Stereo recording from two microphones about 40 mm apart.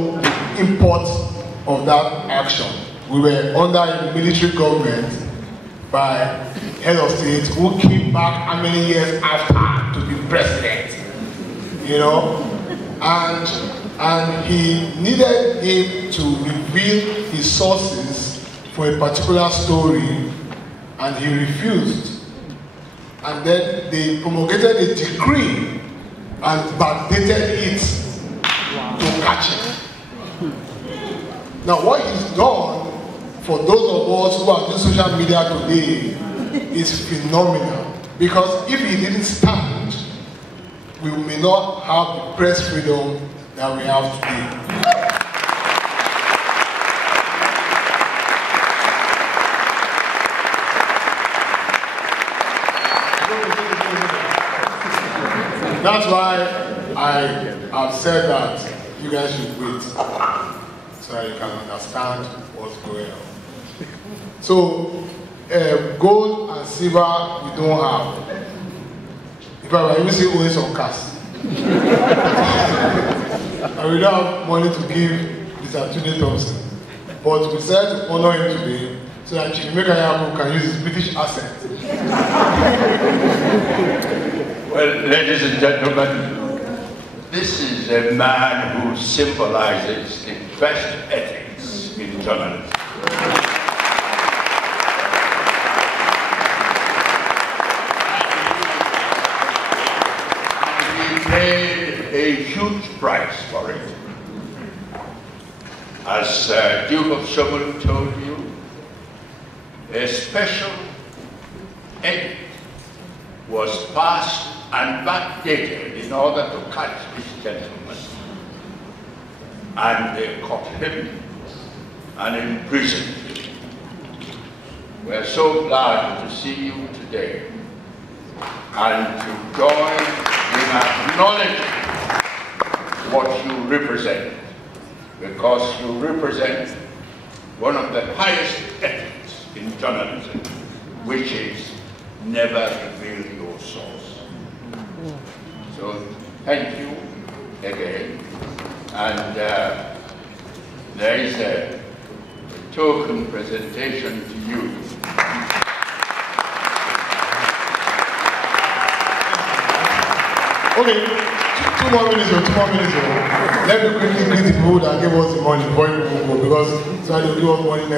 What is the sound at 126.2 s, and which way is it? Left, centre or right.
A man's voice, left.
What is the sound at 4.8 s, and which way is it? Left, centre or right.
Music, left.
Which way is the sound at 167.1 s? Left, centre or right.
Left.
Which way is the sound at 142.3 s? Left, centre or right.
Centre.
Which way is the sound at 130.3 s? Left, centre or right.
Centre.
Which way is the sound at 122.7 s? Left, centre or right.
Left.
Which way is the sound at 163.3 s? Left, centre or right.
Centre.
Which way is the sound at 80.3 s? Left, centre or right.
Left.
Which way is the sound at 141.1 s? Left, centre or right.
Left.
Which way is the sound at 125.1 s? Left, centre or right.
Left.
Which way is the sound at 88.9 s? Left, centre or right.
Left.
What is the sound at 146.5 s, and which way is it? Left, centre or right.
A man's voice, left.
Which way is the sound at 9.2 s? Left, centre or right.
Left.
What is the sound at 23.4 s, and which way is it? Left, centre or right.
Speech, left.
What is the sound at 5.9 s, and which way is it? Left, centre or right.
A man's voice, left.